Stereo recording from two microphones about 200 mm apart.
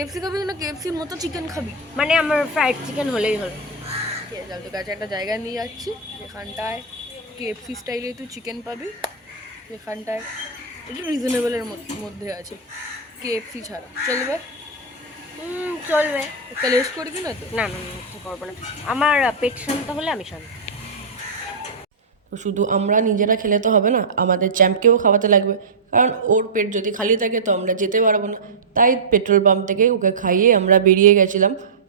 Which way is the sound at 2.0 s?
5° right (ahead or behind).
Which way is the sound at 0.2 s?
20° right (ahead or behind).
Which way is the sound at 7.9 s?
15° right (ahead or behind).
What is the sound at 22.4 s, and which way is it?
A woman's voice, 40° right (ahead or behind).